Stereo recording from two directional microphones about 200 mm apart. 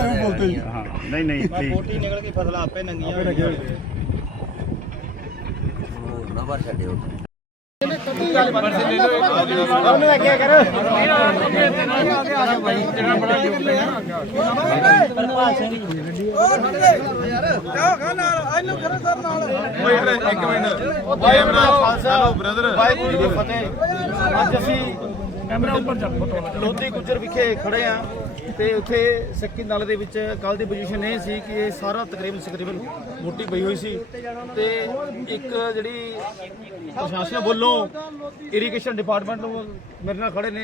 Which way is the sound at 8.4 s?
25° left (ahead or behind).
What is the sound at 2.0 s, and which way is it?
Speech, 25° right (ahead or behind).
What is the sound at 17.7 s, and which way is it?
Speech, 10° left (ahead or behind).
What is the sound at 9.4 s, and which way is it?
Speech, 20° left (ahead or behind).